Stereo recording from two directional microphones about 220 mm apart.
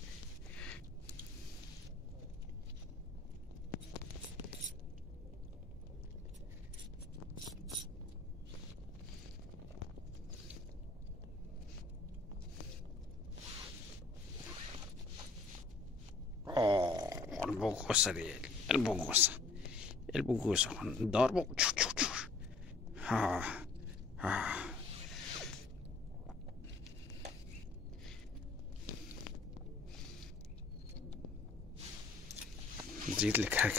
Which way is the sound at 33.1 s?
5° right (ahead or behind).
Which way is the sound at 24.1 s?
5° right (ahead or behind).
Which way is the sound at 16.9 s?
15° right (ahead or behind).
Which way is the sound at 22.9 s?
5° right (ahead or behind).